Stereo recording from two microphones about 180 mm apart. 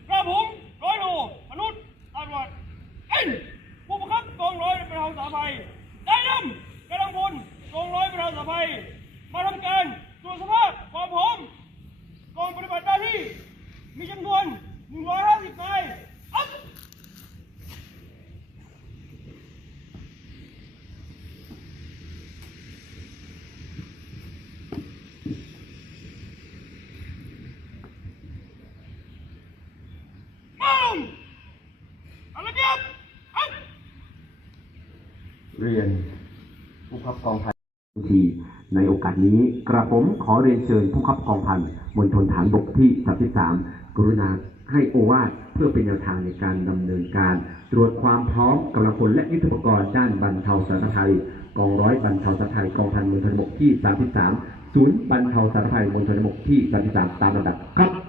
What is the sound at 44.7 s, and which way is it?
A man's voice, 50° right (ahead or behind).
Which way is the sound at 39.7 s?
20° right (ahead or behind).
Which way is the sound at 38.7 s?
25° right (ahead or behind).